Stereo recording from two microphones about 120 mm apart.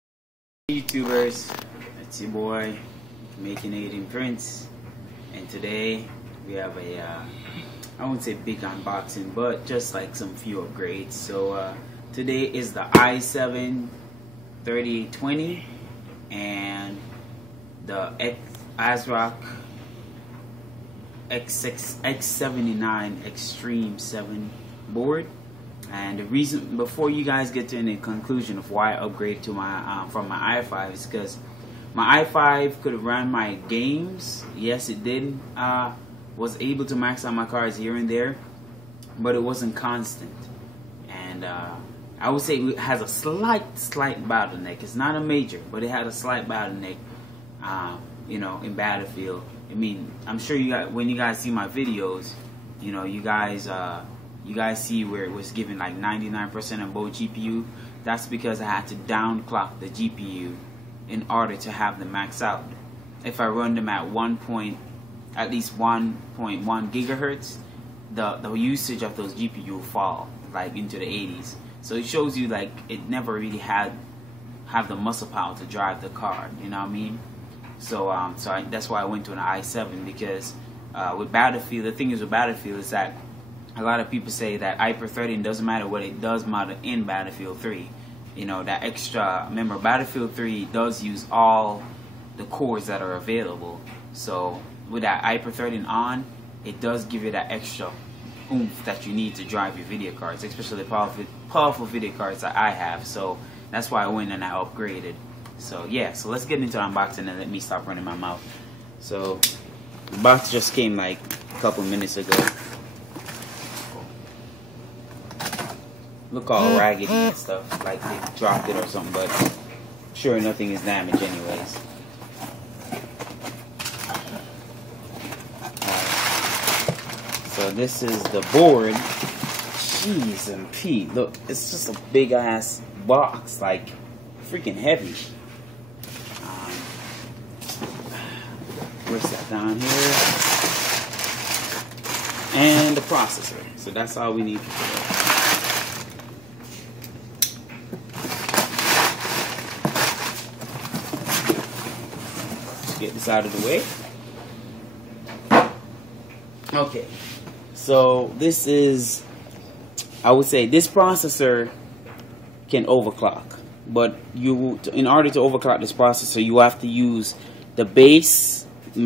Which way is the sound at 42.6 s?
35° left (ahead or behind).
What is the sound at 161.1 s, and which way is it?
Speech, 50° left (ahead or behind).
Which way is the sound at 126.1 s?
5° left (ahead or behind).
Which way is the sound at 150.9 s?
5° left (ahead or behind).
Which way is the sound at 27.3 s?
30° left (ahead or behind).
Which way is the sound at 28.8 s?
40° left (ahead or behind).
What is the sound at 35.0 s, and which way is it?
Speech, 40° left (ahead or behind).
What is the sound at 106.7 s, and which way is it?
Speech, 25° left (ahead or behind).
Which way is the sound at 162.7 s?
60° left (ahead or behind).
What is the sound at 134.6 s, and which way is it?
Speech, 65° left (ahead or behind).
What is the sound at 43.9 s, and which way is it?
Speech, 25° left (ahead or behind).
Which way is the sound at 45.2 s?
30° left (ahead or behind).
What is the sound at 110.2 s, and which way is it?
Speech, 65° left (ahead or behind).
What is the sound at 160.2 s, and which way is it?
Speech, 60° left (ahead or behind).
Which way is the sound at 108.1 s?
5° left (ahead or behind).